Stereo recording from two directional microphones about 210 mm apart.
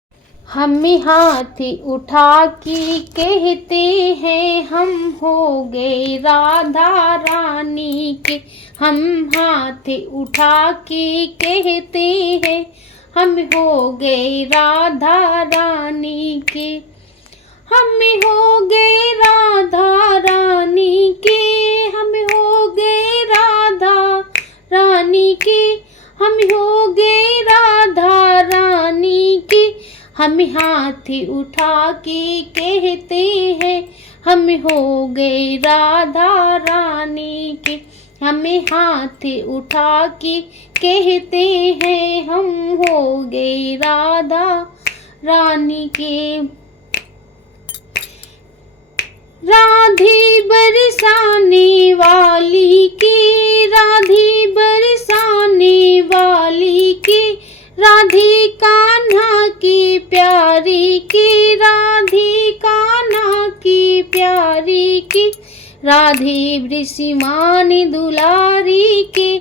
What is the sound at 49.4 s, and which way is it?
Child singing, 30° left (ahead or behind).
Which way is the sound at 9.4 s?
30° left (ahead or behind).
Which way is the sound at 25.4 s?
35° left (ahead or behind).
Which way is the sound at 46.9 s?
55° left (ahead or behind).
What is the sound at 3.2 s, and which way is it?
Child singing, 20° left (ahead or behind).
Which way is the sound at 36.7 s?
30° left (ahead or behind).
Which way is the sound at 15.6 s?
30° left (ahead or behind).